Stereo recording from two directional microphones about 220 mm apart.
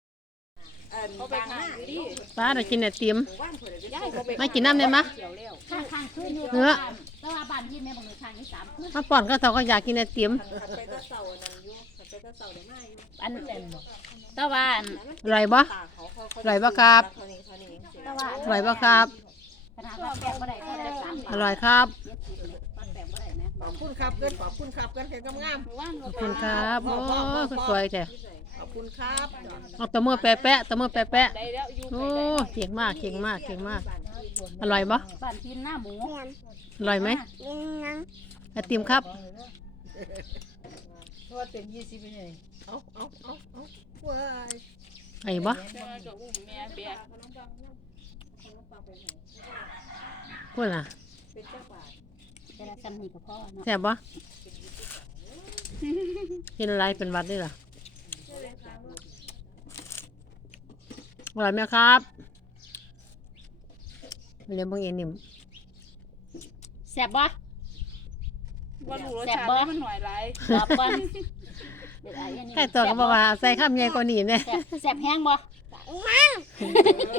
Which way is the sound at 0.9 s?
40° left (ahead or behind).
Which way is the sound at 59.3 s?
30° left (ahead or behind).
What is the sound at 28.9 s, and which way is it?
Speech, 50° right (ahead or behind).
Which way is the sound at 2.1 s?
5° left (ahead or behind).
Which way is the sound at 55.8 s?
5° right (ahead or behind).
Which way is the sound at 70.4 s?
10° left (ahead or behind).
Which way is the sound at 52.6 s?
30° left (ahead or behind).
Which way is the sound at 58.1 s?
10° left (ahead or behind).